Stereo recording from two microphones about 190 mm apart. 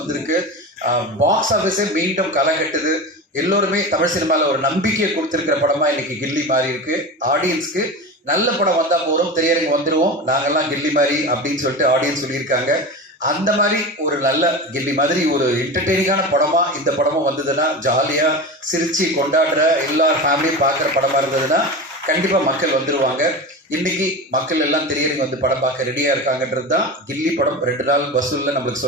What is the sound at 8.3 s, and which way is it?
A man's voice, 45° right (ahead or behind).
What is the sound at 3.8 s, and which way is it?
A man's voice, 40° right (ahead or behind).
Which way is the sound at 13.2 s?
45° right (ahead or behind).